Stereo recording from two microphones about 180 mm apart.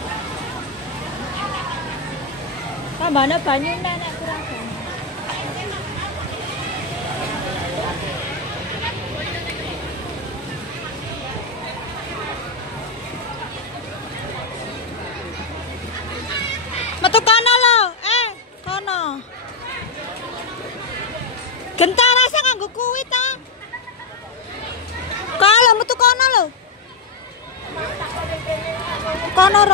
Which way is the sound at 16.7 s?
30° left (ahead or behind).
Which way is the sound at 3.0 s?
30° left (ahead or behind).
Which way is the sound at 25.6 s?
55° left (ahead or behind).